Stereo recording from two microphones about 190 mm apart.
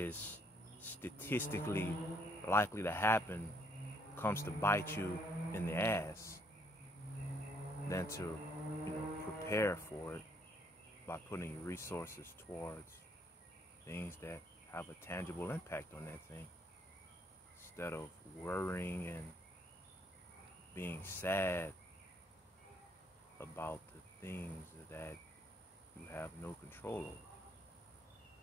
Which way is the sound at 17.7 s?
15° left (ahead or behind).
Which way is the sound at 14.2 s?
10° left (ahead or behind).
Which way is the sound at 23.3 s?
10° left (ahead or behind).